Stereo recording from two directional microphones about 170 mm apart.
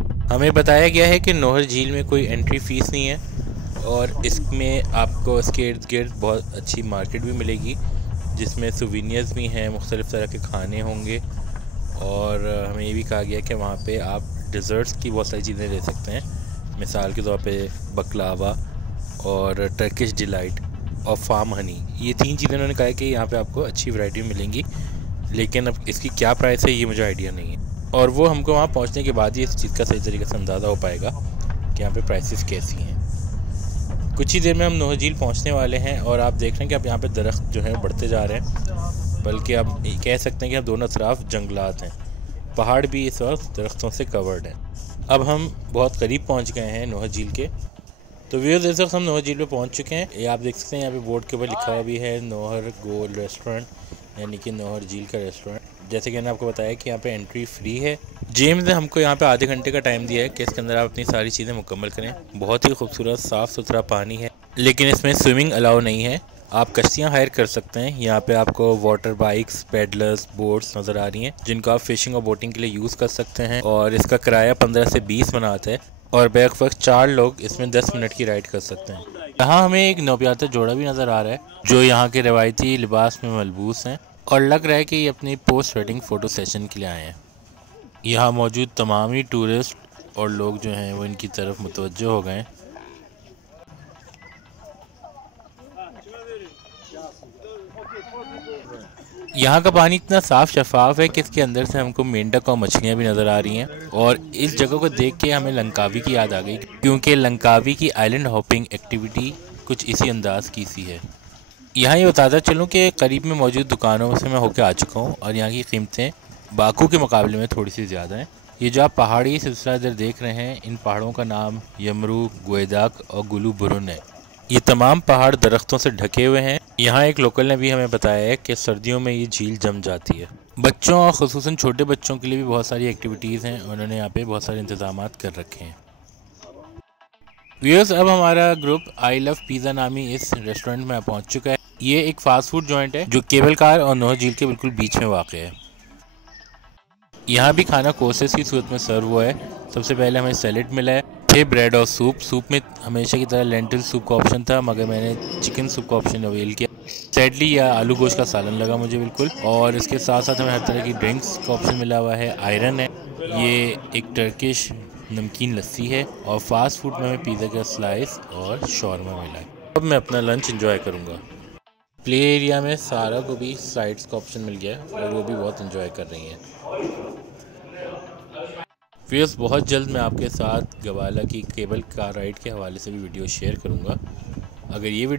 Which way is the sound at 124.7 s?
70° right (ahead or behind).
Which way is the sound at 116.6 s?
75° right (ahead or behind).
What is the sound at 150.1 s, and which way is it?
Speech, 60° right (ahead or behind).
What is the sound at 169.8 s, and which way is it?
Speech, 50° right (ahead or behind).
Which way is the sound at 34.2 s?
50° right (ahead or behind).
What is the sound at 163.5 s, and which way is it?
Speech, 55° right (ahead or behind).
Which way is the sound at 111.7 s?
80° right.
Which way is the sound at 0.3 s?
80° right.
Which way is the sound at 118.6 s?
60° right (ahead or behind).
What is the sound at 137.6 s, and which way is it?
Speech, 55° right (ahead or behind).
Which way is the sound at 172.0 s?
50° right (ahead or behind).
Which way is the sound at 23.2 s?
70° right (ahead or behind).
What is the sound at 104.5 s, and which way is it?
Speech, 55° right (ahead or behind).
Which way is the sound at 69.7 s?
80° right.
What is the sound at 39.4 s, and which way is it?
Speech, 55° right (ahead or behind).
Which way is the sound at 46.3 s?
45° right (ahead or behind).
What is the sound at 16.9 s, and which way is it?
Speech, 75° right (ahead or behind).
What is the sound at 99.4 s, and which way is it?
Speech, 65° right (ahead or behind).